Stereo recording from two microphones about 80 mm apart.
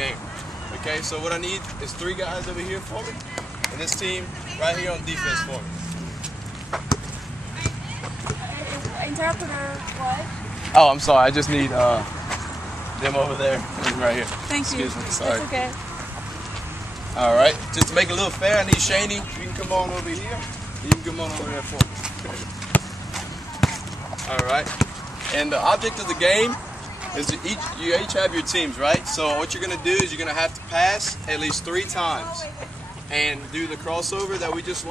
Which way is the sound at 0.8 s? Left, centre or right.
Centre.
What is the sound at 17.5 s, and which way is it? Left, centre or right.
Speech, centre.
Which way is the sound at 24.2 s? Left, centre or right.
Centre.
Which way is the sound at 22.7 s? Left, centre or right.
Centre.